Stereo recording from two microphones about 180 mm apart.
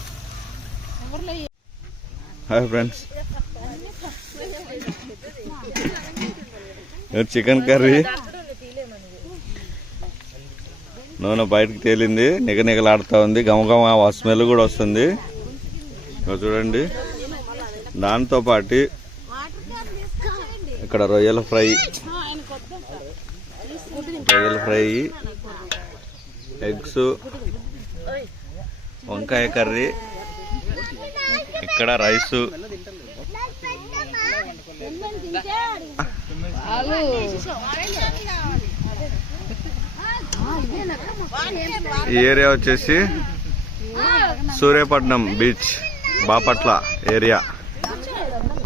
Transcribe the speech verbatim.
Hi friends, chicken curry నూనె బయటకు తేలింది, నిగ నిగలాడుతూ ఉంది, గమగమ స్మెల్ కూడా వస్తుంది. చూడండి, దాంతో పాటు ఇక్కడ రొయ్యల ఫ్రై రొయ్యల ఫ్రై ఎగ్స్, వంకాయ కర్రీ, ఇక్కడ రైసు, ఈ ఏరియా వచ్చేసి సూర్యాపట్నం బీచ్ బాపట్ల ఏరియా.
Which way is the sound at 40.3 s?
45° left (ahead or behind).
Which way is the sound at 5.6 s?
55° right (ahead or behind).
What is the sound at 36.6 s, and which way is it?
Speech, 35° left (ahead or behind).